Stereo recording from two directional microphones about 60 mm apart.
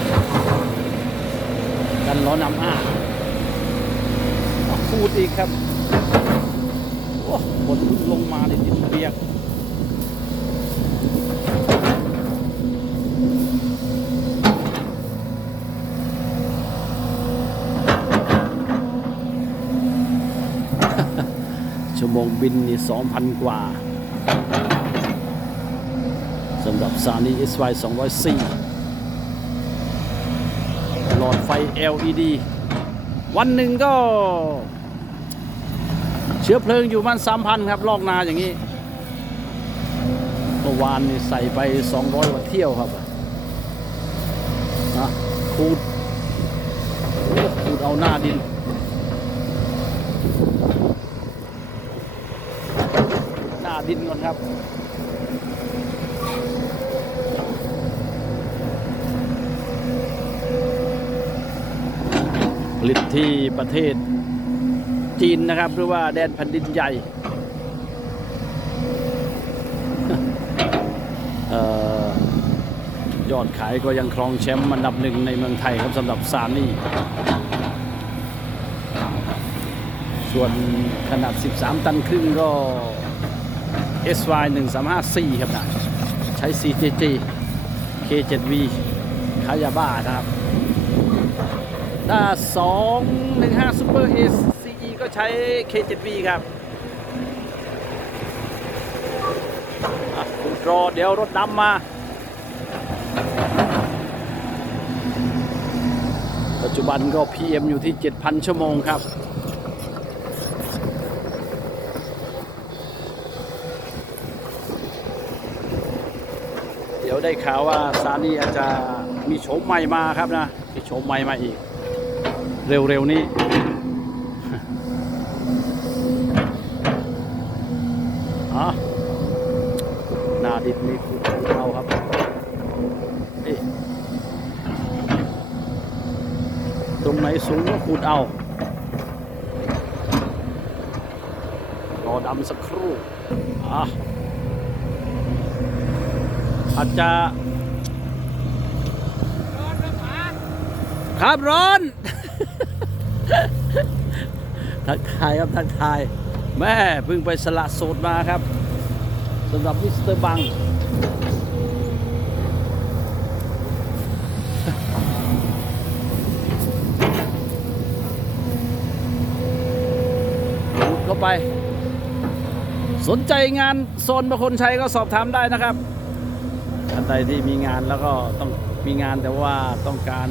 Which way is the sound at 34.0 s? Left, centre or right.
Centre.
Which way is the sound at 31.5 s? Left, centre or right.
Right.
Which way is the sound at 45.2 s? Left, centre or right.
Left.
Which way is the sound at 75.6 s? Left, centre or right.
Centre.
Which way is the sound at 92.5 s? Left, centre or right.
Right.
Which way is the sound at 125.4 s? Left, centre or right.
Left.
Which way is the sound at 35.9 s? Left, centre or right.
Left.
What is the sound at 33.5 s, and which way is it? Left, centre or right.
Speech, centre.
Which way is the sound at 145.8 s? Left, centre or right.
Right.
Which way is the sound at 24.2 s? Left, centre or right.
Centre.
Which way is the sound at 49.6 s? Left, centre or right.
Left.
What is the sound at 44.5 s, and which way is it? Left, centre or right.
Vehicle, left.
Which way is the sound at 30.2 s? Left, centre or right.
Left.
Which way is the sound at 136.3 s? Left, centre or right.
Left.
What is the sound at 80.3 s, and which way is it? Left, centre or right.
Speech, centre.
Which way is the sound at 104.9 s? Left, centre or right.
Left.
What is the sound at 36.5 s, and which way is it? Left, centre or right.
Speech, centre.